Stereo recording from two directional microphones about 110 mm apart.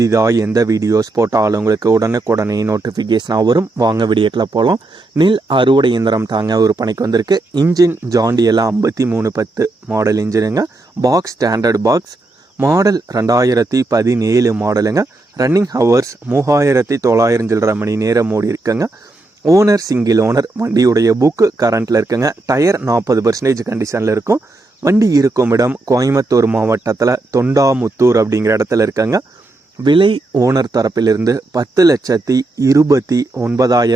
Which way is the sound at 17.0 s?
25° right (ahead or behind).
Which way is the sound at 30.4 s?
35° right (ahead or behind).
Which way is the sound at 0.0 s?
25° right (ahead or behind).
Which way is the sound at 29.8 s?
50° right (ahead or behind).